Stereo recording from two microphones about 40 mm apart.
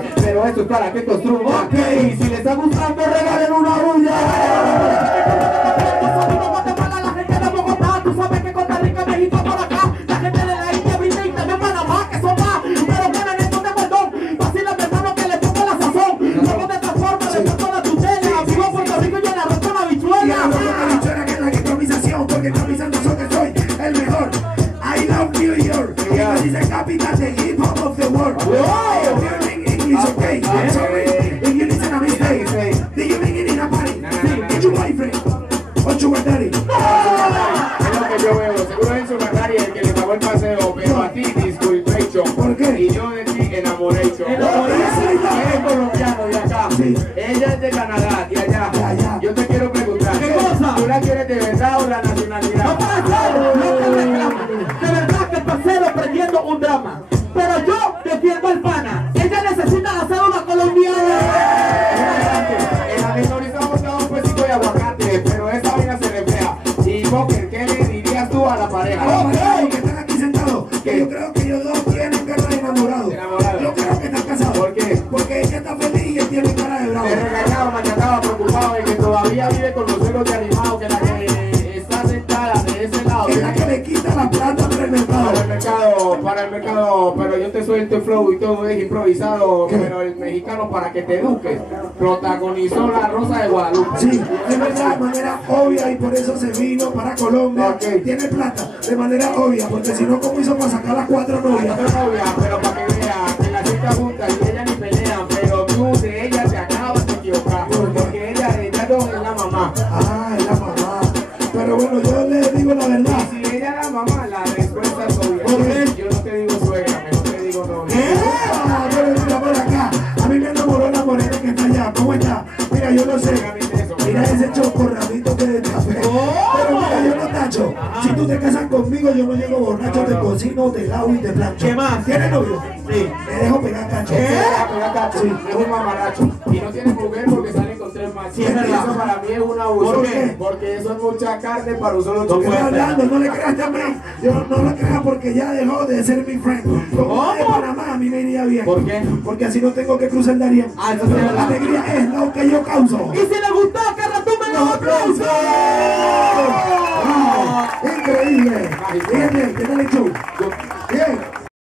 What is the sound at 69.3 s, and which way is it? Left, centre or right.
Music, centre.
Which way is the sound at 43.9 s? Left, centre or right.
Centre.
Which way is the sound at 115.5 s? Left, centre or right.
Centre.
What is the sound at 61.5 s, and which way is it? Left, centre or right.
Music, centre.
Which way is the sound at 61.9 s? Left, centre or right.
Centre.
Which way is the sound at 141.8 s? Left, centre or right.
Centre.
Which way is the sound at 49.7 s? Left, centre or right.
Centre.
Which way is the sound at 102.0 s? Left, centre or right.
Centre.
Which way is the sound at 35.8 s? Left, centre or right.
Centre.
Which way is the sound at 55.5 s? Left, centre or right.
Centre.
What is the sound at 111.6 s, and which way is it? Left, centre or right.
Speech, centre.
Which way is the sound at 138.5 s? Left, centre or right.
Centre.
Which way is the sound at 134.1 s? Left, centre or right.
Centre.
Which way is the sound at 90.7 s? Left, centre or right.
Centre.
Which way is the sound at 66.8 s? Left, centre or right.
Centre.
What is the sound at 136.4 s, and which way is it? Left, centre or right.
Music, centre.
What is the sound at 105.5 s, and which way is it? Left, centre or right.
Music, centre.